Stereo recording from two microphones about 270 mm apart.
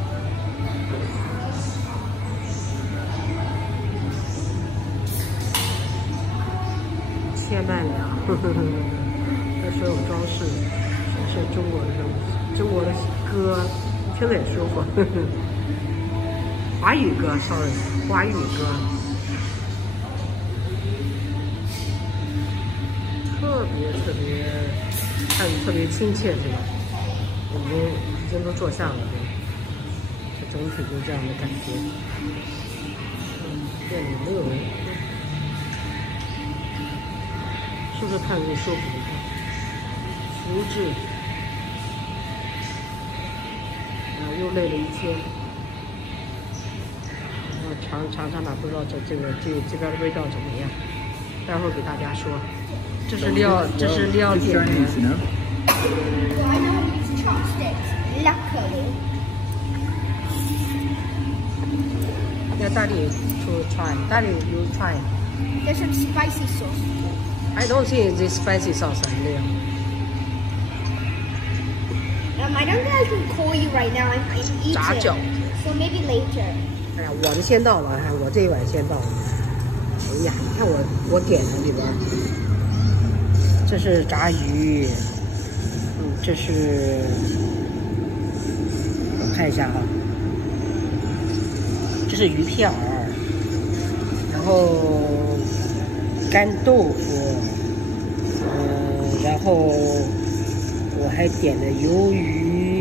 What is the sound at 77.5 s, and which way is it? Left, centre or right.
Speech, right.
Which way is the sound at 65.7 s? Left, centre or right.
Right.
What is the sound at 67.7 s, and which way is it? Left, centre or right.
Speech, centre.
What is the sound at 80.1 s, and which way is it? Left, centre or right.
Speech, right.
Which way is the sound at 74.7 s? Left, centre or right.
Centre.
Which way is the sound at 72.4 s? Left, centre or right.
Right.